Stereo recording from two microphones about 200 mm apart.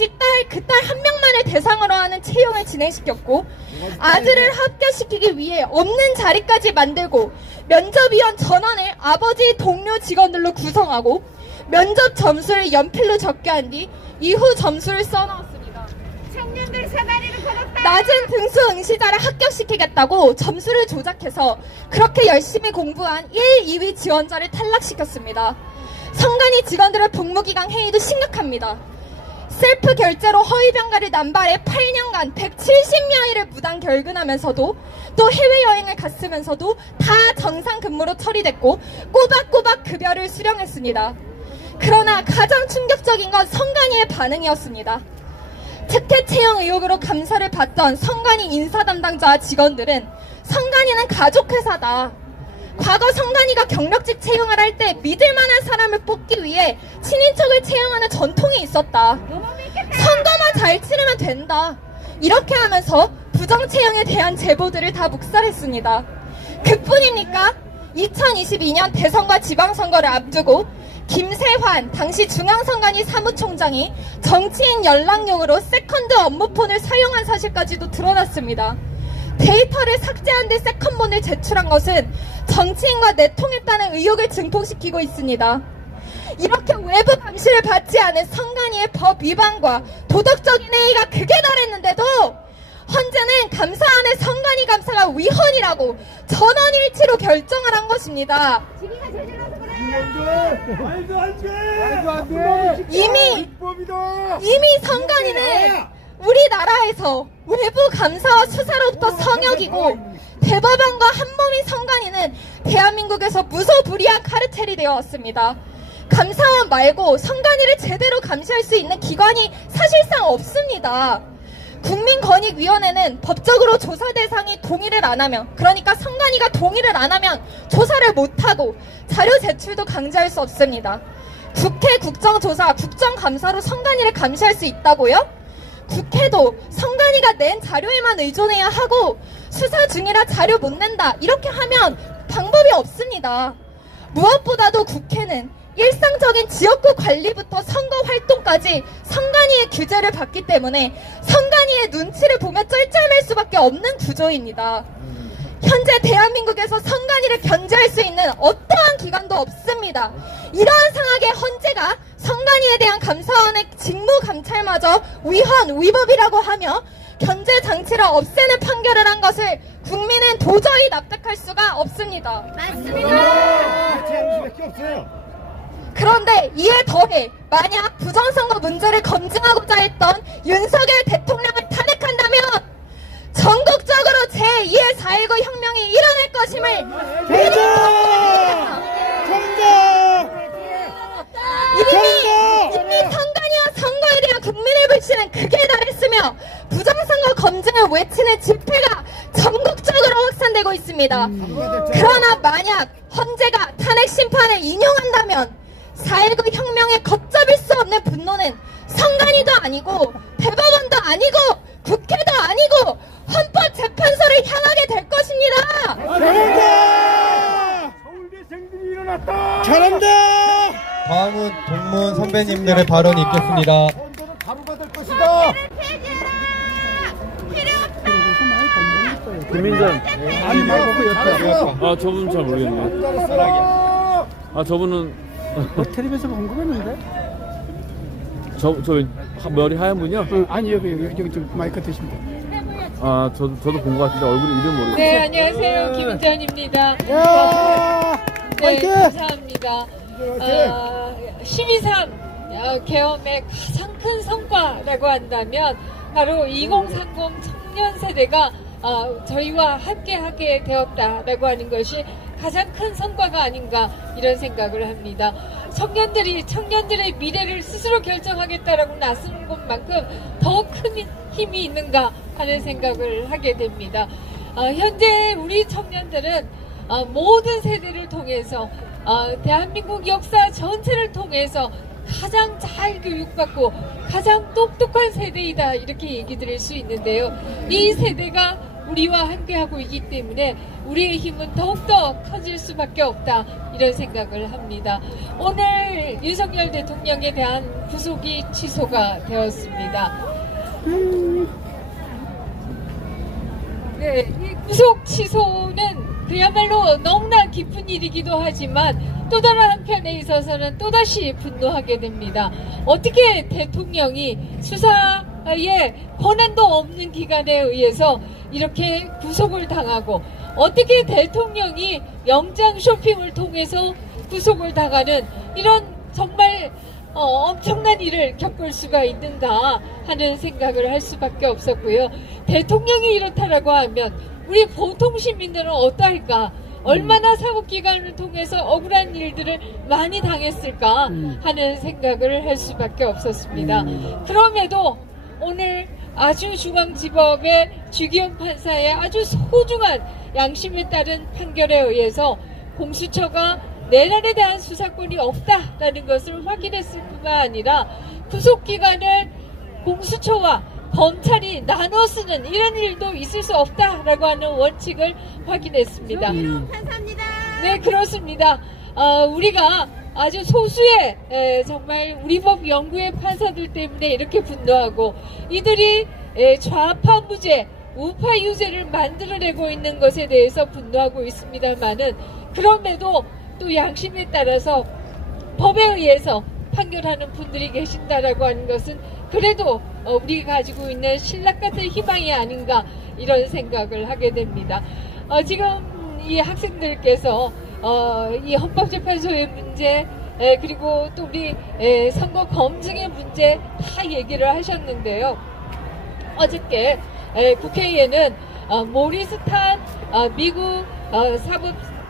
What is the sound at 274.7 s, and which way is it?
A woman's voice, 30° left (ahead or behind).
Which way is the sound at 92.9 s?
15° left (ahead or behind).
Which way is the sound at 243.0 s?
20° right (ahead or behind).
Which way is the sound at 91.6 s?
15° left (ahead or behind).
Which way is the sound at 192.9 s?
15° left (ahead or behind).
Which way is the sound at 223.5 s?
30° left (ahead or behind).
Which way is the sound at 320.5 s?
30° left (ahead or behind).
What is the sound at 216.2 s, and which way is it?
Crowd, 35° left (ahead or behind).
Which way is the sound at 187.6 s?
35° left (ahead or behind).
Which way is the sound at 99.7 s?
50° right (ahead or behind).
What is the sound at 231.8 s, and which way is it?
Speech, 30° right (ahead or behind).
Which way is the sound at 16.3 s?
45° right (ahead or behind).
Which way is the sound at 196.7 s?
15° left (ahead or behind).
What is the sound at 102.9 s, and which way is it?
A woman's voice, 15° left (ahead or behind).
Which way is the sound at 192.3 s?
35° left (ahead or behind).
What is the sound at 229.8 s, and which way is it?
Speech, 65° right (ahead or behind).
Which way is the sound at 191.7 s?
15° left (ahead or behind).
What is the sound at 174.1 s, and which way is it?
A man's voice, 45° left (ahead or behind).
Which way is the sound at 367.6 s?
30° left (ahead or behind).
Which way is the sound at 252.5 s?
30° left (ahead or behind).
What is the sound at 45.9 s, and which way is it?
A woman's voice, 15° left (ahead or behind).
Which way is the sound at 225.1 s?
65° right (ahead or behind).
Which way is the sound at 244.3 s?
65° right (ahead or behind).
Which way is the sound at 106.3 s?
15° left (ahead or behind).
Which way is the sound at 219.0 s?
Centre (ahead or behind).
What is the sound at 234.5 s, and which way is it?
Speech, 25° right (ahead or behind).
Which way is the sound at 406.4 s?
30° left (ahead or behind).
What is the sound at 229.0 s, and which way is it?
Run, 65° right (ahead or behind).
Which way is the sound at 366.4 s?
55° right (ahead or behind).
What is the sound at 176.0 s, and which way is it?
A woman's voice, 15° left (ahead or behind).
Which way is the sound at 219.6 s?
40° left (ahead or behind).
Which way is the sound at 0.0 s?
15° left (ahead or behind).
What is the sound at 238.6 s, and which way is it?
Speech, 25° right (ahead or behind).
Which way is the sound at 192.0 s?
15° left (ahead or behind).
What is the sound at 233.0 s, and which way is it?
Speech, 25° left (ahead or behind).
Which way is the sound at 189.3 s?
35° left (ahead or behind).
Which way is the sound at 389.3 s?
30° left (ahead or behind).